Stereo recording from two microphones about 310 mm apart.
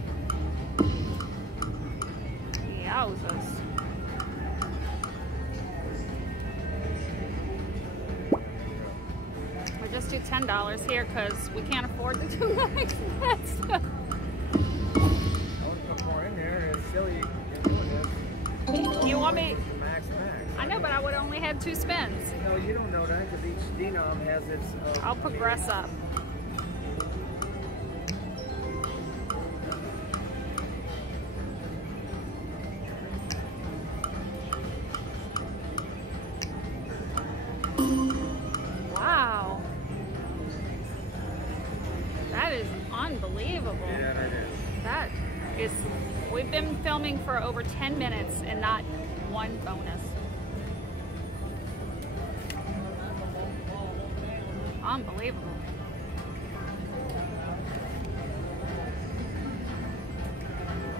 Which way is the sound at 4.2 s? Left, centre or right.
Centre.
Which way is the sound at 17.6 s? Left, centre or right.
Centre.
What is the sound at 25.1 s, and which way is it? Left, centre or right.
Speech, centre.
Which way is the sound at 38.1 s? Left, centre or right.
Centre.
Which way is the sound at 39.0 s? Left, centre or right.
Centre.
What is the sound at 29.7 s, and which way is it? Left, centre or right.
Tick-tock, centre.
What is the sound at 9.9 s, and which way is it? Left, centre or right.
Speech, centre.